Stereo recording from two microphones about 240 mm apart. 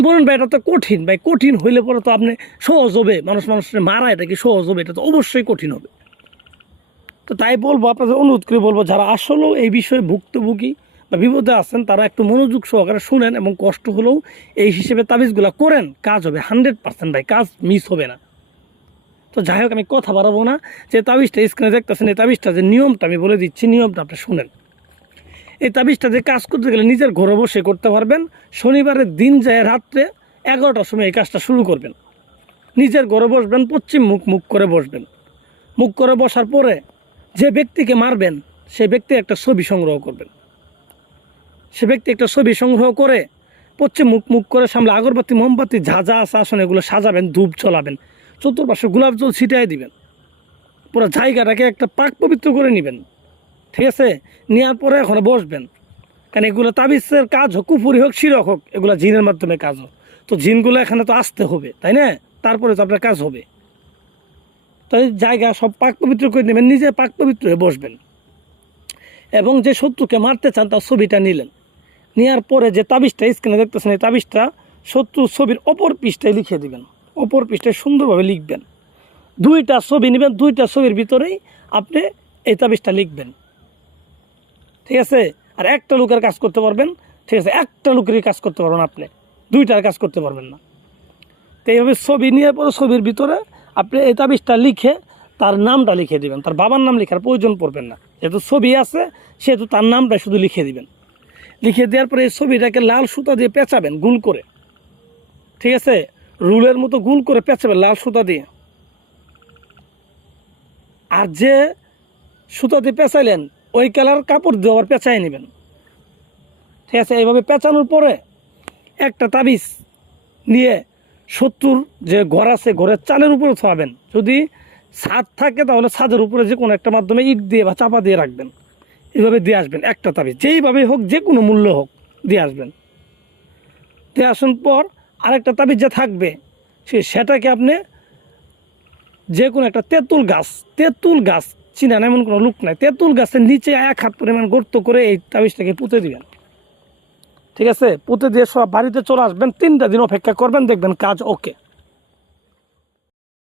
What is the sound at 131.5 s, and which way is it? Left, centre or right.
Speech, right.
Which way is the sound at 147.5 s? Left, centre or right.
Right.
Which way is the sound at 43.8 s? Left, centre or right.
Right.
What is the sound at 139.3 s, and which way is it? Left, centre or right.
Speech, right.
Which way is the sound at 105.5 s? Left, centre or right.
Right.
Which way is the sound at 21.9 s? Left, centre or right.
Right.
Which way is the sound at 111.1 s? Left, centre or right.
Right.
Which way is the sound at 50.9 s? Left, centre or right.
Right.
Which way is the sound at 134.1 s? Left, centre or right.
Right.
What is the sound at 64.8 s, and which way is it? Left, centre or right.
Speech, right.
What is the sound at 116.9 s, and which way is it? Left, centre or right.
Speech, right.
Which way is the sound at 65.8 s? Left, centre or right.
Right.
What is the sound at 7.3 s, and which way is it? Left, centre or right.
Speech, right.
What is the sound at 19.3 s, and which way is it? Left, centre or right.
Speech, right.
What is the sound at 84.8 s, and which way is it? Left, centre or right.
Speech, right.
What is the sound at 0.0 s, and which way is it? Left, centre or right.
Speech, right.